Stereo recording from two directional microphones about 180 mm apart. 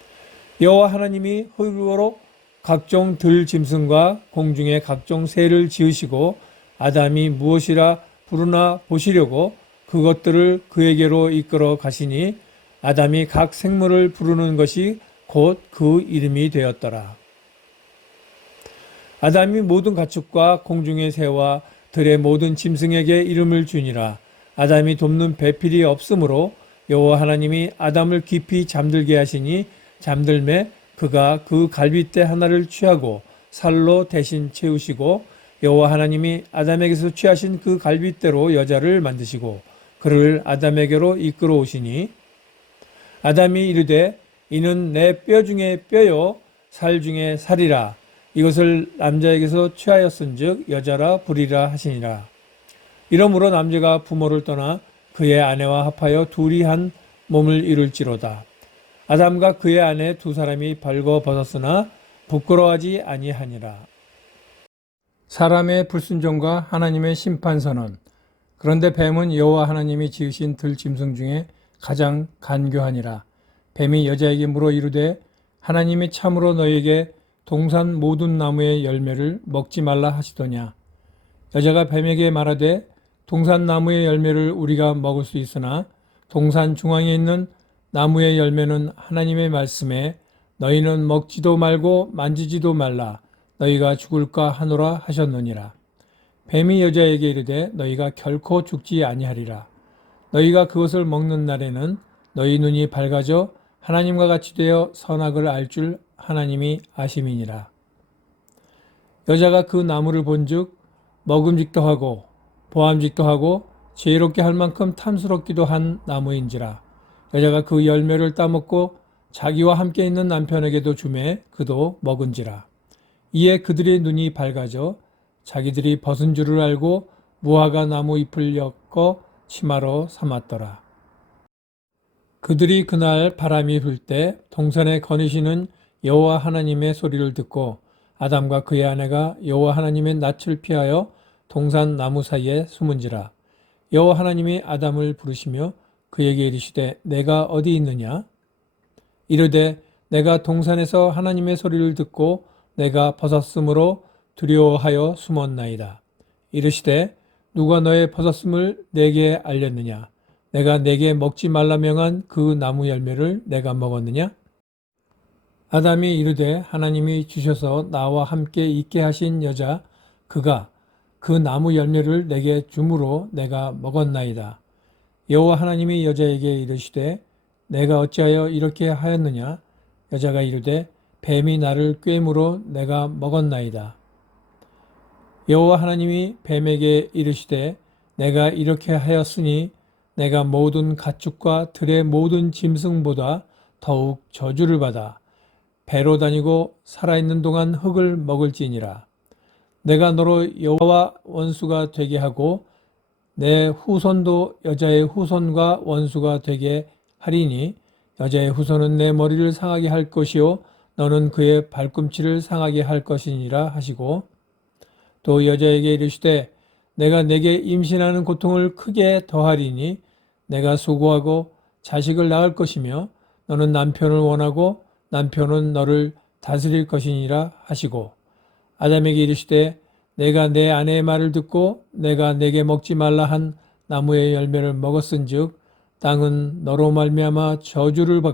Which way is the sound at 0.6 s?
40° left (ahead or behind).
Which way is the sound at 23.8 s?
45° left (ahead or behind).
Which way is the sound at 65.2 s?
25° left (ahead or behind).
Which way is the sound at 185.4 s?
30° left (ahead or behind).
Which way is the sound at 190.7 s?
30° left (ahead or behind).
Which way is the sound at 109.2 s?
30° left (ahead or behind).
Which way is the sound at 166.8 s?
30° left (ahead or behind).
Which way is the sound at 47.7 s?
40° left (ahead or behind).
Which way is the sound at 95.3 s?
30° left (ahead or behind).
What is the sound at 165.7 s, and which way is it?
Speech, 35° left (ahead or behind).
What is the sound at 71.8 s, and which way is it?
Speech, 25° left (ahead or behind).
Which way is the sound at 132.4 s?
35° left (ahead or behind).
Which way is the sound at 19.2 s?
45° left (ahead or behind).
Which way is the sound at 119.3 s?
30° left (ahead or behind).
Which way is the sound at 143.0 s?
35° left (ahead or behind).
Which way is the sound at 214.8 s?
30° left (ahead or behind).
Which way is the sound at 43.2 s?
45° left (ahead or behind).